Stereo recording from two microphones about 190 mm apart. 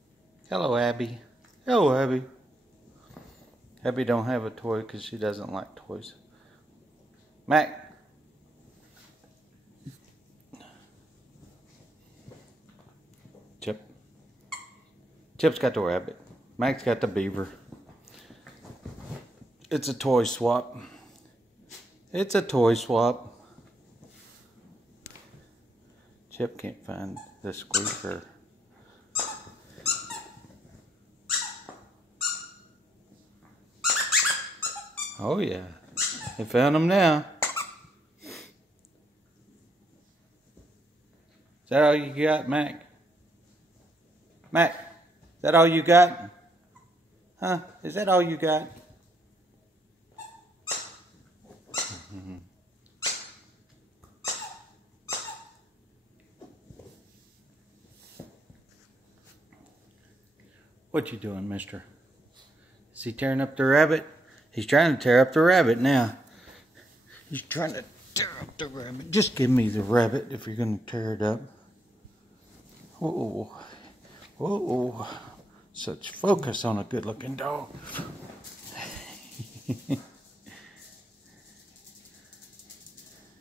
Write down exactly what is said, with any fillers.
Hello, Abby. Hello, Abby. Abby don't have a toy because she doesn't like toys. Mac. Chip. Chip's got the rabbit. Mac's got the beaver. It's a toy swap. It's a toy swap. Chip can't find the squeaker. Oh yeah, they found him now. Is that all you got, Mac? Mac, is that all you got? Huh? Is that all you got? Mm-hmm. What you doing, mister? Is he tearing up the rabbit? He's trying to tear up the rabbit now. He's trying to tear up the rabbit. Just give me the rabbit if you're going to tear it up. Whoa. Whoa. Such focus on a good-looking dog.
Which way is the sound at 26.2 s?
10° left (ahead or behind).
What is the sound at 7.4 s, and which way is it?
A man's voice, centre (ahead or behind).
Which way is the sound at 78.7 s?
5° left (ahead or behind).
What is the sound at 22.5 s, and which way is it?
Speech, centre (ahead or behind).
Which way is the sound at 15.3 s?
Centre (ahead or behind).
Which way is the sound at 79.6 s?
Centre (ahead or behind).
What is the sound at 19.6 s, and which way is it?
Speech, centre (ahead or behind).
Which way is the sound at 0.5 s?
Centre (ahead or behind).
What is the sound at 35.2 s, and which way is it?
Speech, centre (ahead or behind).